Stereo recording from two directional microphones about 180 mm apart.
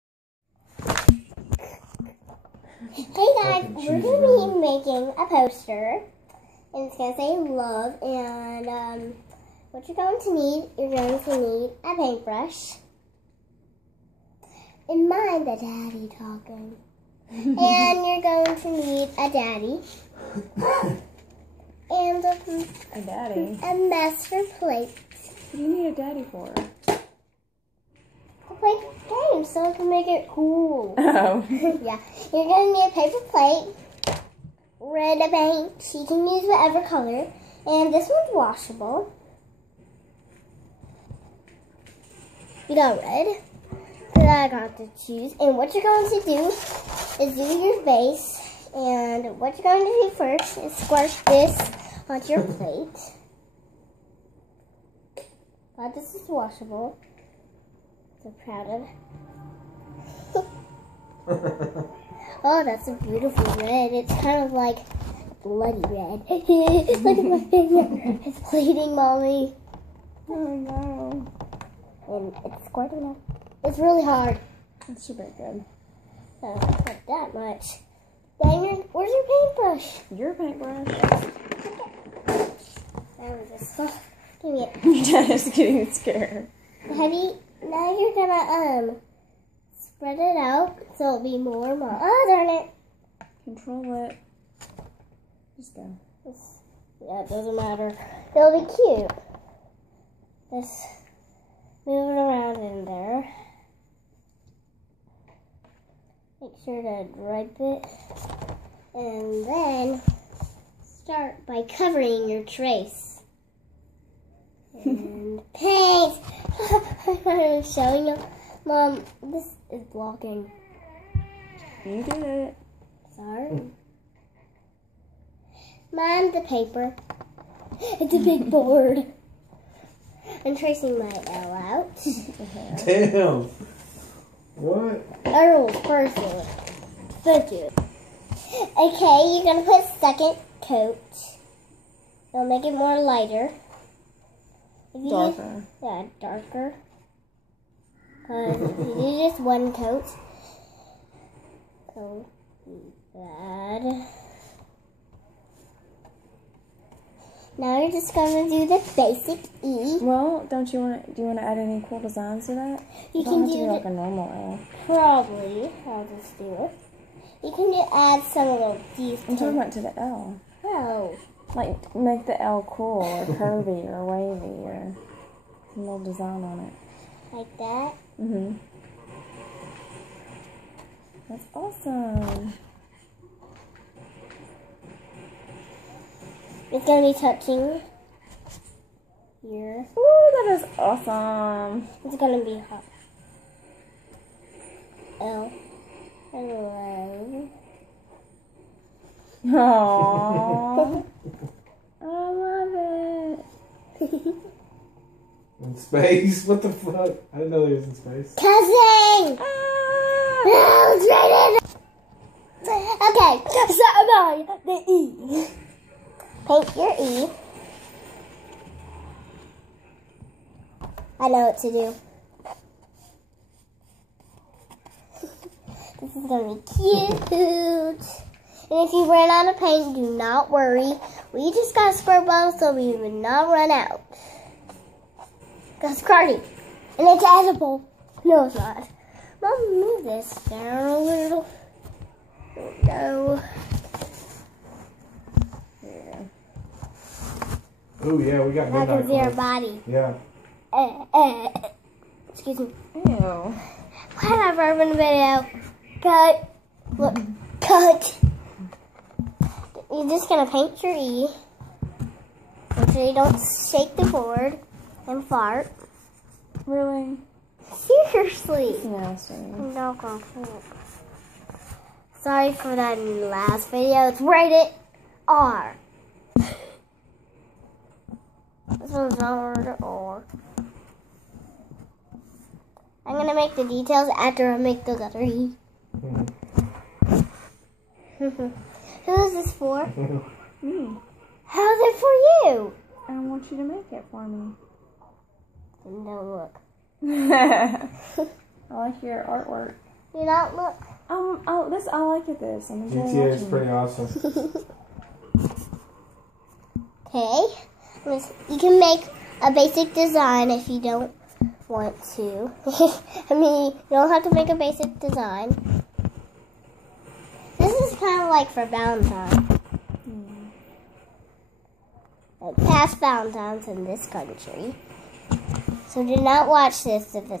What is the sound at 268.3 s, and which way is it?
A child's voice, 10° right (ahead or behind).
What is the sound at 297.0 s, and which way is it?
A woman's voice, 10° left (ahead or behind).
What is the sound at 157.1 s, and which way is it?
A child's voice, 15° left (ahead or behind).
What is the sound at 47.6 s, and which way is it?
A child's voice, 25° left (ahead or behind).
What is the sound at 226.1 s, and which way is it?
A child's voice, 10° right (ahead or behind).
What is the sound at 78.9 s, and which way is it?
A child's voice, 20° left (ahead or behind).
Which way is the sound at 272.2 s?
10° right (ahead or behind).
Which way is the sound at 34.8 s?
10° left (ahead or behind).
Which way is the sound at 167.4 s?
30° left (ahead or behind).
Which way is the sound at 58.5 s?
15° left (ahead or behind).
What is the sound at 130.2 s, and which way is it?
Speech, 35° left (ahead or behind).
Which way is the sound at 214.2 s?
10° right (ahead or behind).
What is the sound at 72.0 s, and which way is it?
A child's voice, 25° left (ahead or behind).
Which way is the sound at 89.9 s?
20° left (ahead or behind).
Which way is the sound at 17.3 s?
15° left (ahead or behind).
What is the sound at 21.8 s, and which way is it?
Child singing, 20° left (ahead or behind).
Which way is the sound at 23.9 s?
15° left (ahead or behind).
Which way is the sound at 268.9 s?
10° left (ahead or behind).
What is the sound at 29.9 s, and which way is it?
A child's voice, 20° left (ahead or behind).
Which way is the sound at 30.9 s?
Centre (ahead or behind).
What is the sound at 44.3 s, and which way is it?
A child's voice, 10° left (ahead or behind).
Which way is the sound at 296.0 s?
10° right (ahead or behind).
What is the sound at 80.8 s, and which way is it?
Speech, 55° left (ahead or behind).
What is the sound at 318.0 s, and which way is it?
A child's voice, centre (ahead or behind).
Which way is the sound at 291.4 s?
10° right (ahead or behind).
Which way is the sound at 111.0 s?
35° left (ahead or behind).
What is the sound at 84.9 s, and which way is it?
A woman's voice, centre (ahead or behind).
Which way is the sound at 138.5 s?
30° left (ahead or behind).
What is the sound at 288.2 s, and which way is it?
A child's voice, 5° right (ahead or behind).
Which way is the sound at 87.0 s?
20° left (ahead or behind).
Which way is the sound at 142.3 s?
30° left (ahead or behind).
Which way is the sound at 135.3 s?
45° left (ahead or behind).